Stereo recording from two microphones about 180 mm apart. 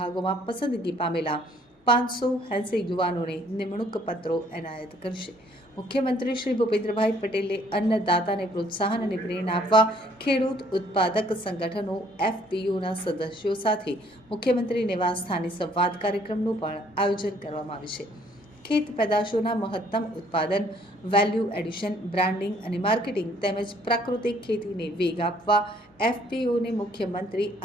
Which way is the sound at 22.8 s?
30° left (ahead or behind).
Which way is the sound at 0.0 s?
30° left (ahead or behind).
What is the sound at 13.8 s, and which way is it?
A woman's voice, 30° left (ahead or behind).